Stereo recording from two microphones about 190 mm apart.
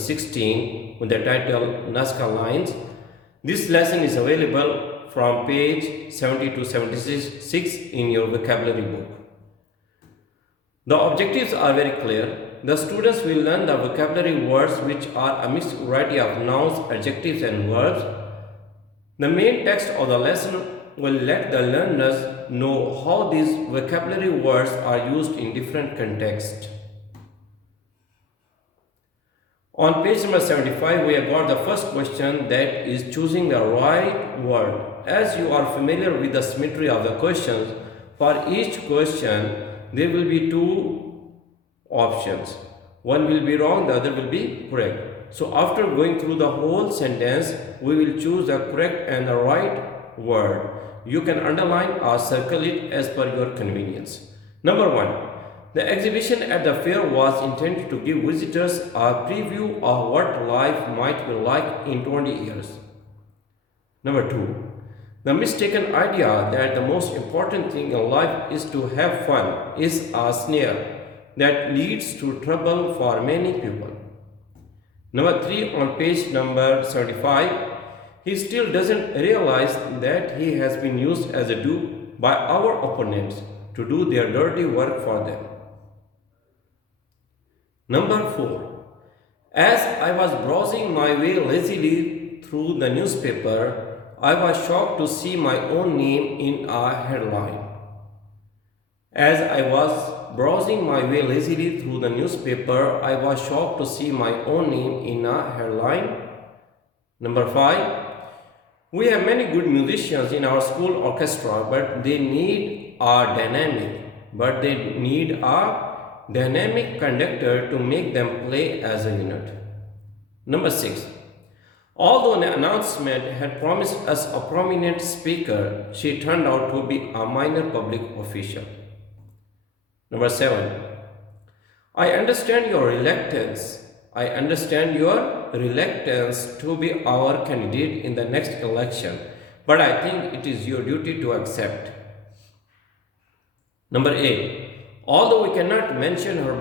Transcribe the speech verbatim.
sixteen with the title Nazca Lines. This lesson is available from page seventy to seventy-six in your vocabulary book. The objectives are very clear. The students will learn the vocabulary words which are a mixed variety of nouns, adjectives and verbs. The main text of the lesson will let the learners know how these vocabulary words are used in different contexts. On page number seventy-five, we have got the first question, that is choosing the right word. As you are familiar with the symmetry of the questions, for each question there will be two options. One will be wrong, the other will be correct. So after going through the whole sentence, we will choose the correct and the right word. You can underline or circle it as per your convenience. Number one. The exhibition at the fair was intended to give visitors a preview of what life might be like in twenty years. Number two. The mistaken idea that the most important thing in life is to have fun is a snare that leads to trouble for many people. Number three, on page number seventy-five, he still doesn't realize that he has been used as a dupe by our opponents to do their dirty work for them. Number four, as I was browsing my way lazily through the newspaper, I was shocked to see my own name in a headline. As I was browsing my way lazily through the newspaper, I was shocked to see my own name in a headline. Number five, we have many good musicians in our school orchestra, but they need a dynamic, but they need a dynamic conductor to make them play as a unit. Number six, although the announcement had promised us a prominent speaker, she turned out to be a minor public official. Number seven, I understand your reluctance. I understand your reluctance to be our candidate in the next election, but I think it is your duty to accept. Number eight, although we cannot mention her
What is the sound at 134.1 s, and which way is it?
A man's voice, 55° left (ahead or behind).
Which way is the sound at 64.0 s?
55° left (ahead or behind).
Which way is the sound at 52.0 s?
55° left (ahead or behind).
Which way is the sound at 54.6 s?
55° left (ahead or behind).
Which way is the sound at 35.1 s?
60° left (ahead or behind).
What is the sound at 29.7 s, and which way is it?
A man's voice, 55° left (ahead or behind).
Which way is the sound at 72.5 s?
55° left (ahead or behind).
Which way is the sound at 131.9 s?
55° left (ahead or behind).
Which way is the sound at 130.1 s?
55° left (ahead or behind).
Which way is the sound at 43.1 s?
55° left (ahead or behind).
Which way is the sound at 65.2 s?
55° left (ahead or behind).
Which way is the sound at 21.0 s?
60° left (ahead or behind).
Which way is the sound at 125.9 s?
60° left (ahead or behind).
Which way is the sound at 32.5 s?
60° left (ahead or behind).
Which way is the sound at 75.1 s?
55° left (ahead or behind).